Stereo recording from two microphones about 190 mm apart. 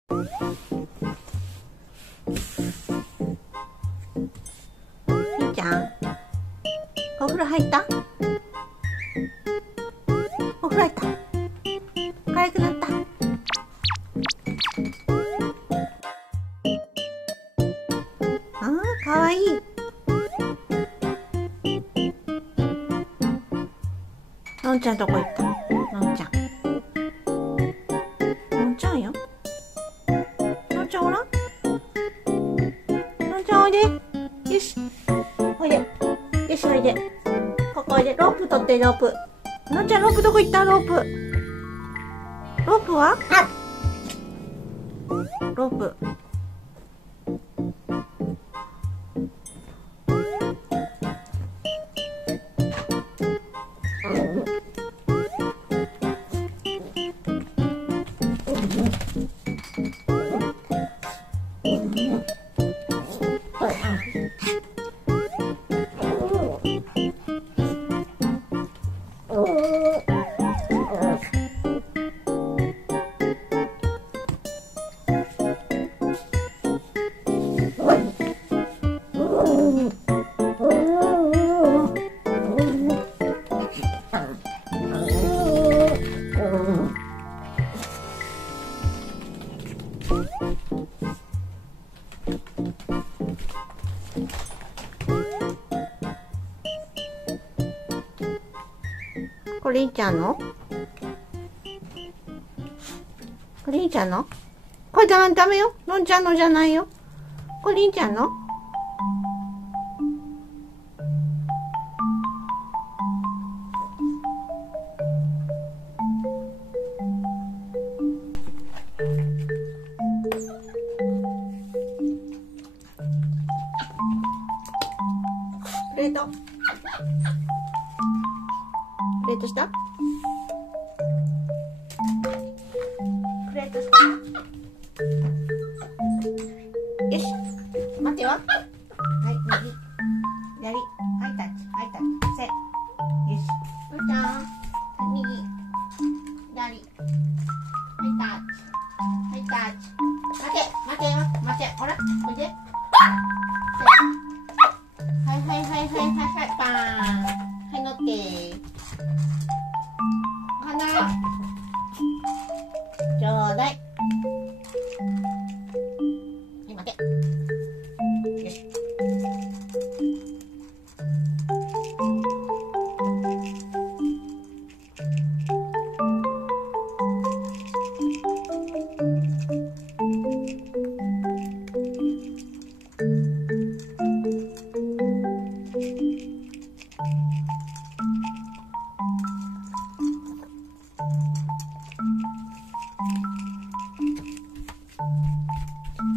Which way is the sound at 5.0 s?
Centre (ahead or behind).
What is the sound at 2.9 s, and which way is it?
Music, 10° left (ahead or behind).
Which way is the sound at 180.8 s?
10° left (ahead or behind).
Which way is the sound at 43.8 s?
Centre (ahead or behind).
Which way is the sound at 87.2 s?
5° left (ahead or behind).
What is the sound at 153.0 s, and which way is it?
Music, centre (ahead or behind).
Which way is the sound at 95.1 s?
Centre (ahead or behind).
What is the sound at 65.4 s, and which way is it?
Music, centre (ahead or behind).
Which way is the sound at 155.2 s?
20° left (ahead or behind).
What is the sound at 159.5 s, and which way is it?
Music, centre (ahead or behind).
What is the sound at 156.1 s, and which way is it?
Music, 30° left (ahead or behind).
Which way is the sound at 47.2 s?
Centre (ahead or behind).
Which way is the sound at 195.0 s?
Centre (ahead or behind).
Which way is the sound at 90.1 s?
5° right (ahead or behind).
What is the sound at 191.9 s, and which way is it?
Music, centre (ahead or behind).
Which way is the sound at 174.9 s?
Centre (ahead or behind).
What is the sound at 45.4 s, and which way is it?
Speech, 5° left (ahead or behind).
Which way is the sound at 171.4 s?
Centre (ahead or behind).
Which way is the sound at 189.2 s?
15° left (ahead or behind).